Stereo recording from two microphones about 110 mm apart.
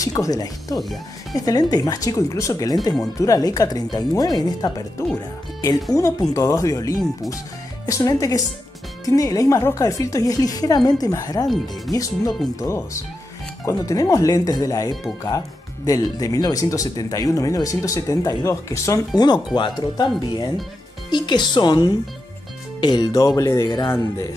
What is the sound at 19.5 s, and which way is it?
Speech, 40° left (ahead or behind).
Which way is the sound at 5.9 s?
30° left (ahead or behind).